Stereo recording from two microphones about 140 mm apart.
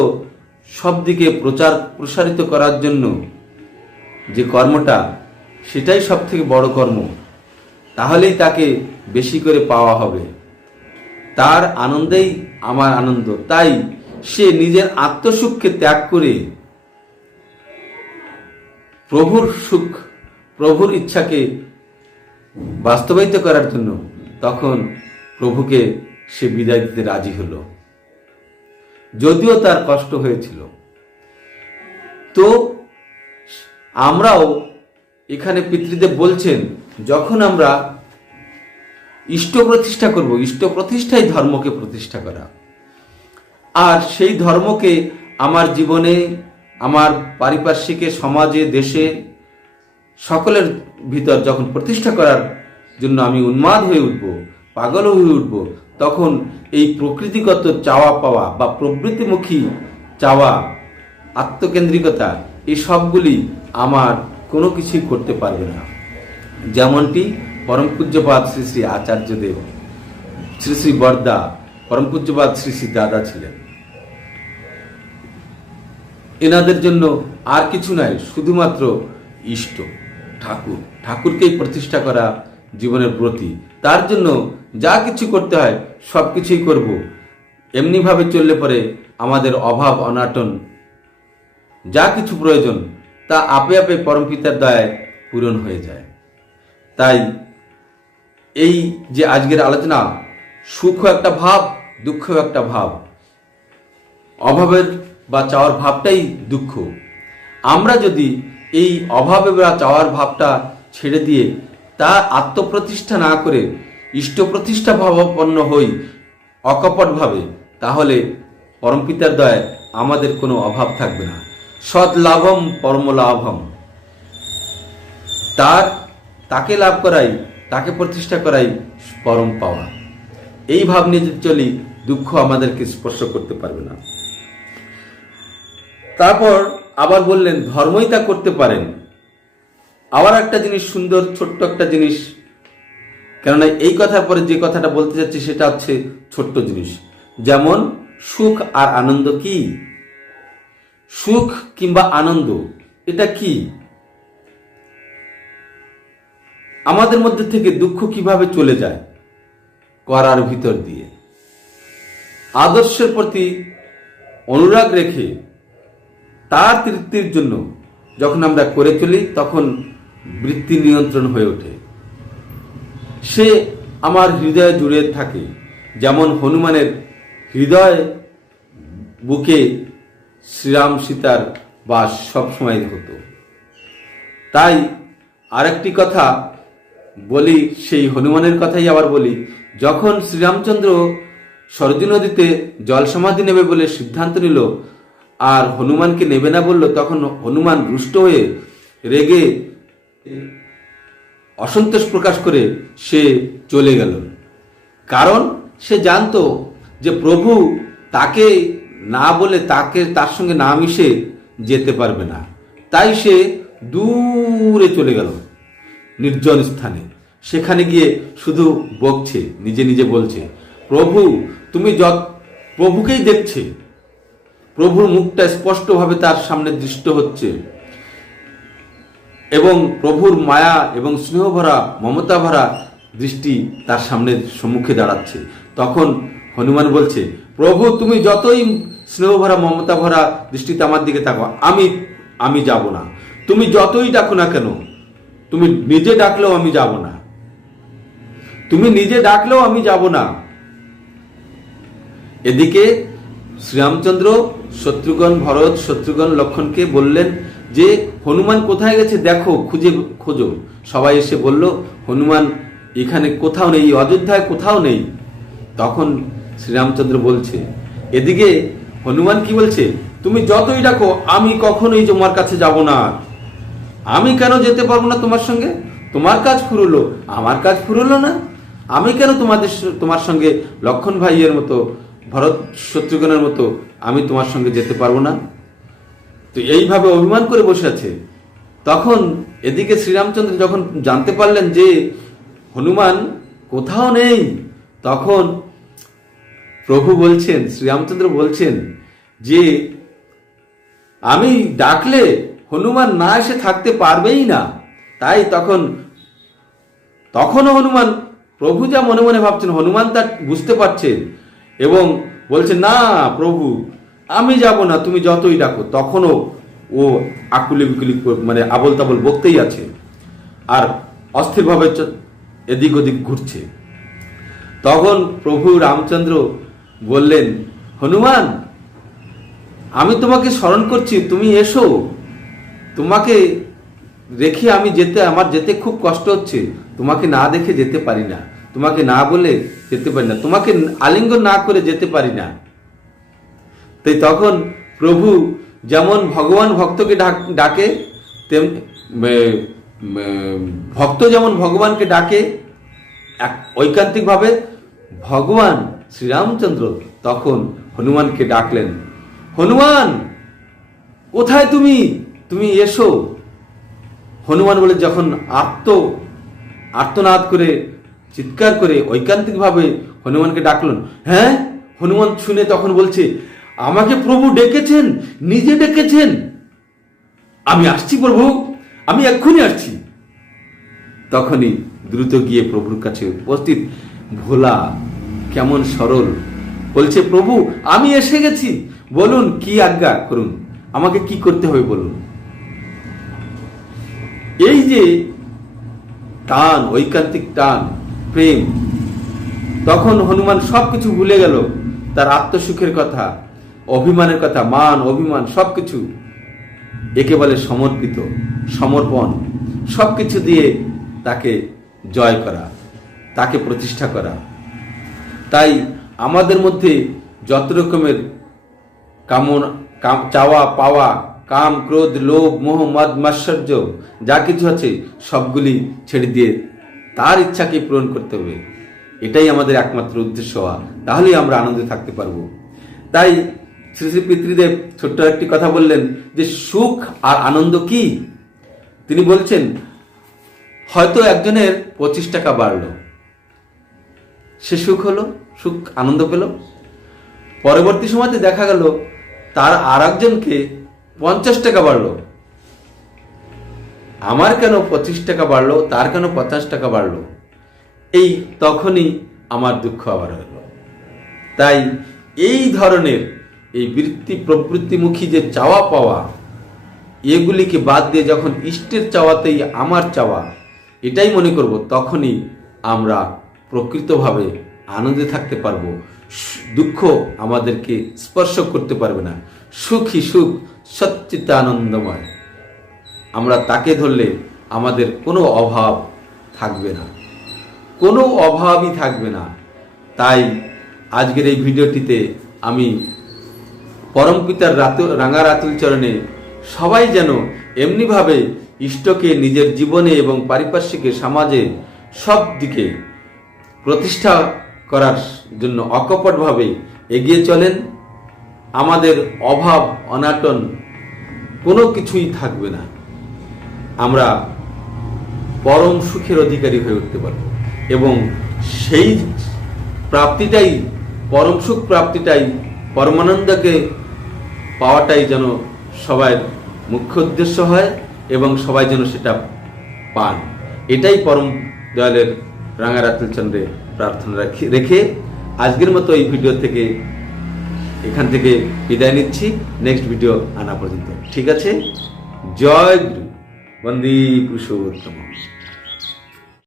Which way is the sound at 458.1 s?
5° left (ahead or behind).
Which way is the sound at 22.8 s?
10° left (ahead or behind).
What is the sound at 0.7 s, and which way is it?
A man's voice, 10° left (ahead or behind).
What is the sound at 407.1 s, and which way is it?
A man's voice, 10° left (ahead or behind).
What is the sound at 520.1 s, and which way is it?
A man's voice, 10° left (ahead or behind).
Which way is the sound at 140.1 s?
10° left (ahead or behind).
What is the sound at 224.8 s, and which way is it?
A man's voice, 10° left (ahead or behind).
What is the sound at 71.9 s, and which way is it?
A man's voice, 5° left (ahead or behind).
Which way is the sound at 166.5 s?
10° left (ahead or behind).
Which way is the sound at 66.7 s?
10° left (ahead or behind).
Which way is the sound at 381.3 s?
10° left (ahead or behind).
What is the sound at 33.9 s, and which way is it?
A man's voice, 10° left (ahead or behind).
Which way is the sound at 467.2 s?
5° left (ahead or behind).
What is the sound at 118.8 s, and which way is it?
A man's voice, 10° left (ahead or behind).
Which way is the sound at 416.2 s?
10° left (ahead or behind).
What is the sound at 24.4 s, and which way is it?
A man's voice, 10° left (ahead or behind).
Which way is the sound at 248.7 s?
10° left (ahead or behind).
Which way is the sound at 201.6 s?
10° left (ahead or behind).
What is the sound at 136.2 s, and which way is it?
A man's voice, 15° left (ahead or behind).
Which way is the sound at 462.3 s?
5° left (ahead or behind).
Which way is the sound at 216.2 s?
10° left (ahead or behind).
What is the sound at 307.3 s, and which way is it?
A man's voice, 5° left (ahead or behind).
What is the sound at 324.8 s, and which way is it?
A man's voice, 10° left (ahead or behind).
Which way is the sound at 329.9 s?
10° left (ahead or behind).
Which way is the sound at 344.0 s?
5° left (ahead or behind).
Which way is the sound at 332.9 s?
5° left (ahead or behind).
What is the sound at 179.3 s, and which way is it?
A man's voice, 10° left (ahead or behind).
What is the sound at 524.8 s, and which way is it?
A man's voice, 5° left (ahead or behind).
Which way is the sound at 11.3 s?
10° left (ahead or behind).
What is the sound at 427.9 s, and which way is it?
A man's voice, 5° left (ahead or behind).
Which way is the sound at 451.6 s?
5° left (ahead or behind).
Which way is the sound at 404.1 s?
10° left (ahead or behind).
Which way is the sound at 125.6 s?
5° left (ahead or behind).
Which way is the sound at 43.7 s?
10° left (ahead or behind).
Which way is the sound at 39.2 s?
10° left (ahead or behind).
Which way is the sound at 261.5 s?
10° left (ahead or behind).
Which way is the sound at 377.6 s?
5° left (ahead or behind).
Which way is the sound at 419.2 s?
10° left (ahead or behind).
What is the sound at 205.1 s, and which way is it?
A man's voice, 5° left (ahead or behind).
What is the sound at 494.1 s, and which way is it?
A man's voice, 5° left (ahead or behind).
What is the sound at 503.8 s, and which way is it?
A man's voice, 5° left (ahead or behind).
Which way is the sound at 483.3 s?
5° left (ahead or behind).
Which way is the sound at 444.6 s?
5° left (ahead or behind).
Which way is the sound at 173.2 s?
10° left (ahead or behind).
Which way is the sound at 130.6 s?
5° left (ahead or behind).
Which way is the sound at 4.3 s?
10° left (ahead or behind).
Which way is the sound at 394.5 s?
10° left (ahead or behind).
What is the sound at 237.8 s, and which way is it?
Speech, 10° left (ahead or behind).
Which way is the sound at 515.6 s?
10° left (ahead or behind).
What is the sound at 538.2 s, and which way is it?
A man's voice, 5° left (ahead or behind).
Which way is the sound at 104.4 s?
10° left (ahead or behind).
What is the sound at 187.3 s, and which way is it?
A man's voice, 10° left (ahead or behind).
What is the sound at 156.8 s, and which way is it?
A man's voice, 10° left (ahead or behind).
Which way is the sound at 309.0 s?
5° left (ahead or behind).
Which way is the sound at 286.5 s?
10° left (ahead or behind).